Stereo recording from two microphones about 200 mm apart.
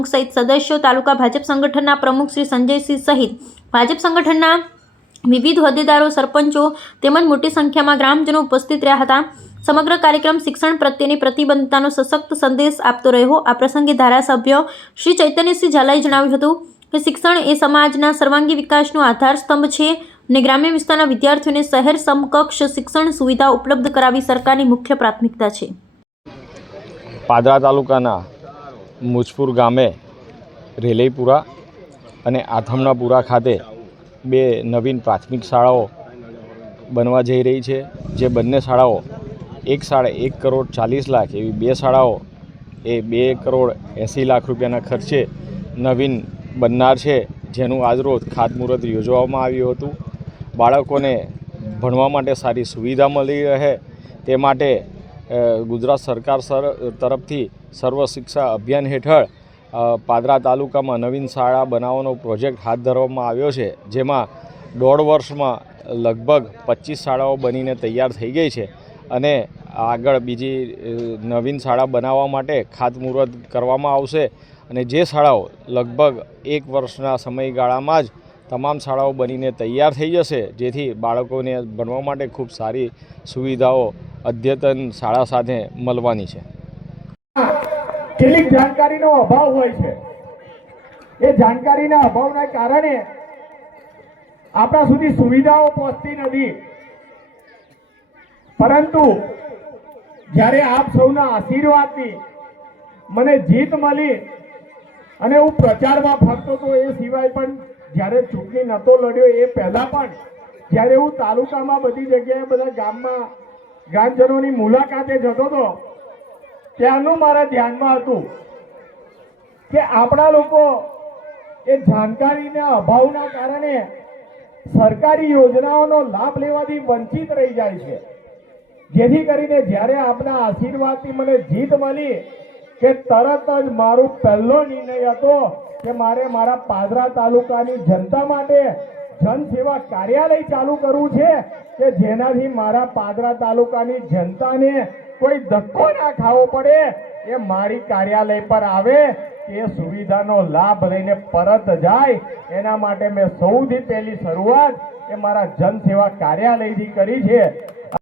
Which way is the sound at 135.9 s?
40° left (ahead or behind).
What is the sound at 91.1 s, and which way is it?
A man's voice, 45° left (ahead or behind).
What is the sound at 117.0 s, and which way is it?
A man's voice, 45° left (ahead or behind).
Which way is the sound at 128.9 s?
45° left (ahead or behind).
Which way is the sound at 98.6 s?
40° left (ahead or behind).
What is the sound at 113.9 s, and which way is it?
A man's voice, 45° left (ahead or behind).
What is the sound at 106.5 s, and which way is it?
Speech, 30° left (ahead or behind).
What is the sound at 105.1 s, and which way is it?
A man's voice, 45° left (ahead or behind).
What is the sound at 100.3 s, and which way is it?
A man's voice, 45° left (ahead or behind).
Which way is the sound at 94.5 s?
45° left (ahead or behind).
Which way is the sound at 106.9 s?
45° left (ahead or behind).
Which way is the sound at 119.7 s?
45° left (ahead or behind).